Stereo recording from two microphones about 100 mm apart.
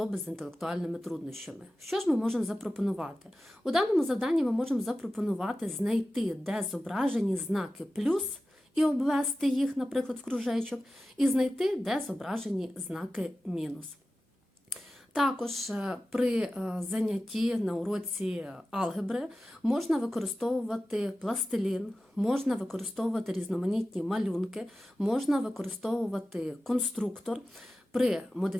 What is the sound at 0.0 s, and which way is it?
A woman's voice, centre (ahead or behind).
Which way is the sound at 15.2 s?
Centre (ahead or behind).